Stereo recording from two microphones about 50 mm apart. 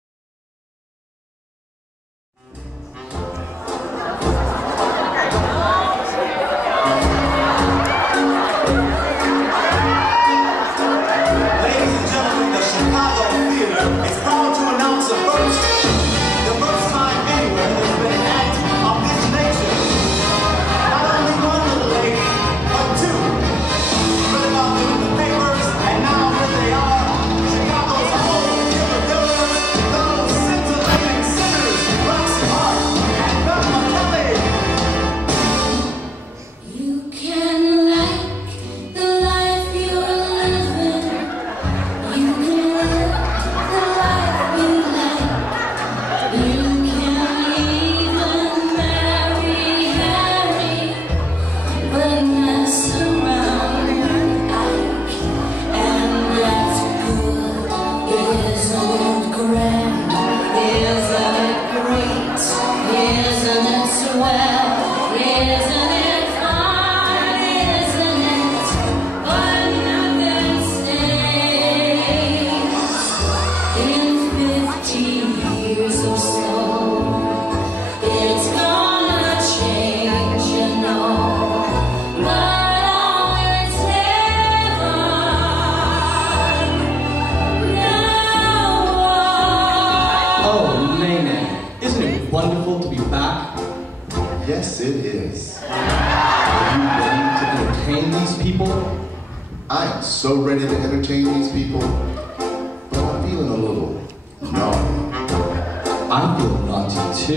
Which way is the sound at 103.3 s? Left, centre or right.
Right.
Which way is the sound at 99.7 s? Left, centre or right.
Right.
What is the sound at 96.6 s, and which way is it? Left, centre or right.
Music, centre.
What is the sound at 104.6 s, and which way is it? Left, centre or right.
Music, right.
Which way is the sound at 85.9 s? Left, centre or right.
Right.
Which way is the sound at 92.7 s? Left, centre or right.
Right.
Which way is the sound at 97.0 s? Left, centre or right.
Centre.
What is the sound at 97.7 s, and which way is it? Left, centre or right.
Speech, right.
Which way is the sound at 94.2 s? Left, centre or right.
Right.